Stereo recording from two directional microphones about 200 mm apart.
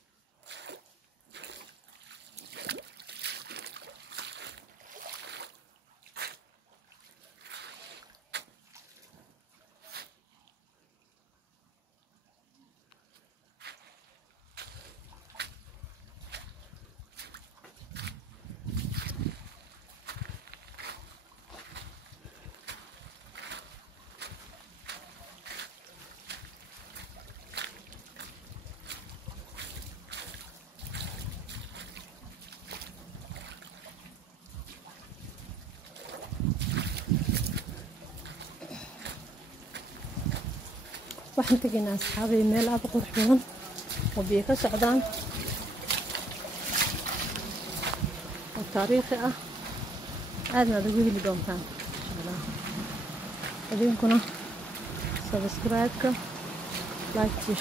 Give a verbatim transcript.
waxaan tagnaa asxaabay meel aad u qurux badan oo biyo ka socdaan oo taariikhi ah aadna ugu heli doontaan insha Allah idinkuna subscribe ka like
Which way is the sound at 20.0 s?
55° right (ahead or behind).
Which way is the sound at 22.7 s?
60° right (ahead or behind).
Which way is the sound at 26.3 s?
55° right (ahead or behind).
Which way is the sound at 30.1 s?
60° right (ahead or behind).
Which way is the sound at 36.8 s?
55° right (ahead or behind).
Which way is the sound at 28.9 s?
60° right (ahead or behind).